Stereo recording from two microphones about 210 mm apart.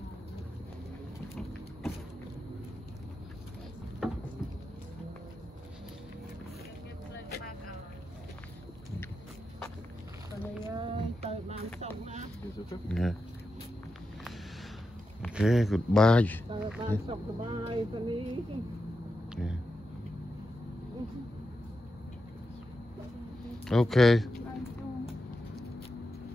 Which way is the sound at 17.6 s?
25° right (ahead or behind).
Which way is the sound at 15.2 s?
Centre (ahead or behind).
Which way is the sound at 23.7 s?
Centre (ahead or behind).